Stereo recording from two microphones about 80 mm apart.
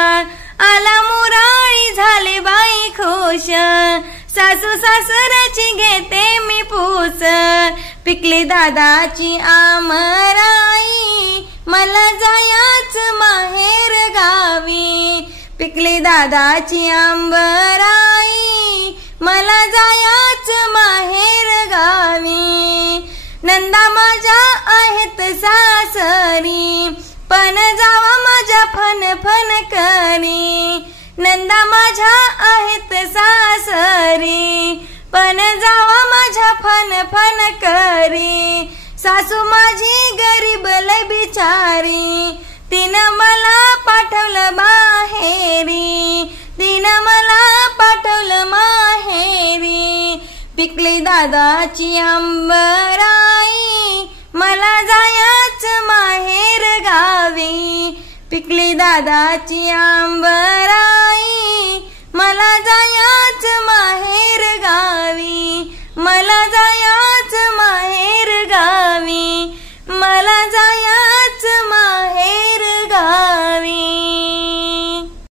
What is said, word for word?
आला मुराळी झाले बाई खुश, सासू सासऱ्याची घेते मी पूस, पिकली दादाची आमराई मला जायाच माहेर गावी, पिकली दादाची आंबराई मला जायाच माहेर गावी. नंदा माझ्या आहेत सासरी पण जावा माझ्या फन फन करी, नंदा माझ्या आहेत सासरी पण जावा माझ्या फन फन करी. सासू माझी गरीब लय बिचारी तिनं मला पाठवलं माहेरी, तिनं मला पाठवलं माहेरी. पिकली दादाची आंबराई मला जायाच माहेर गावी, पिकली दादाची आंबराई मला जायाच माहेर गावी, मला जायाच माहेर गावी, मला जायाच माहेर गावी.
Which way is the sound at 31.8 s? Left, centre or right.
Left.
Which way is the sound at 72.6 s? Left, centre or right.
Left.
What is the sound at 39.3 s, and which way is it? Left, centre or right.
Child singing, left.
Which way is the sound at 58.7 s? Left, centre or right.
Left.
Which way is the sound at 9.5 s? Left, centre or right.
Left.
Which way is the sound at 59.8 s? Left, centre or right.
Left.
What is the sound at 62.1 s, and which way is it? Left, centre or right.
Female singing, left.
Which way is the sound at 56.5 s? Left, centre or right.
Left.